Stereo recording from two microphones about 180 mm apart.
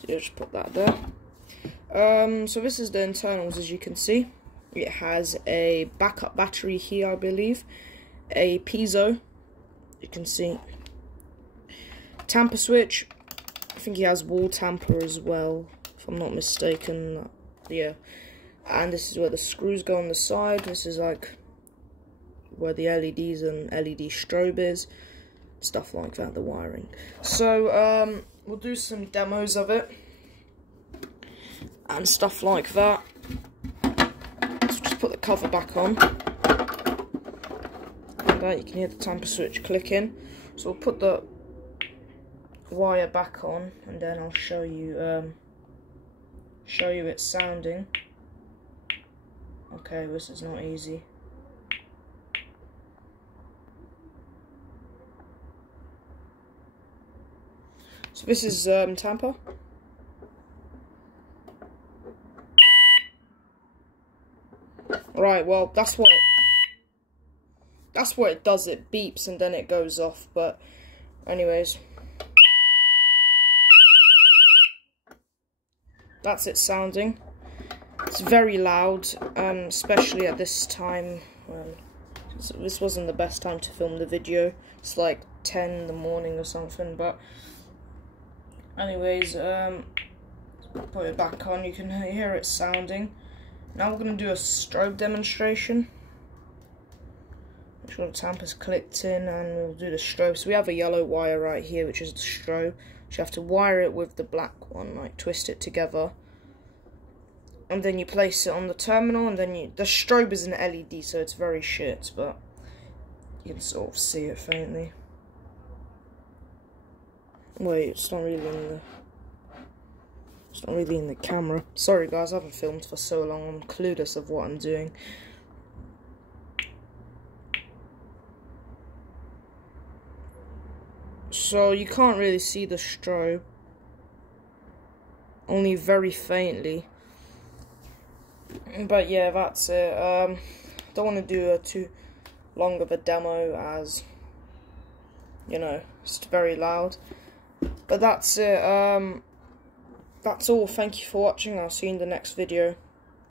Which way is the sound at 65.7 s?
50° right (ahead or behind).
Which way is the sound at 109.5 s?
70° right (ahead or behind).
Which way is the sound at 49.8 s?
90° right.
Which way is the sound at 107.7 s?
65° right (ahead or behind).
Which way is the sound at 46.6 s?
80° right.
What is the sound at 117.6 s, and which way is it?
Speech, 45° right (ahead or behind).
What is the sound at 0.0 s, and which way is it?
Speech, 45° right (ahead or behind).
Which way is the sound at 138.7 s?
60° right (ahead or behind).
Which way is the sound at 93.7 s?
75° right (ahead or behind).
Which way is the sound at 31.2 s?
35° right (ahead or behind).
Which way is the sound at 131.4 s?
50° right (ahead or behind).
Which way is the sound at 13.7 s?
50° right (ahead or behind).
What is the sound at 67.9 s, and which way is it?
Speech, 50° right (ahead or behind).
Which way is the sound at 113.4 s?
75° right (ahead or behind).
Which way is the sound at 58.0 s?
55° right (ahead or behind).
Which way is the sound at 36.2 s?
5° left (ahead or behind).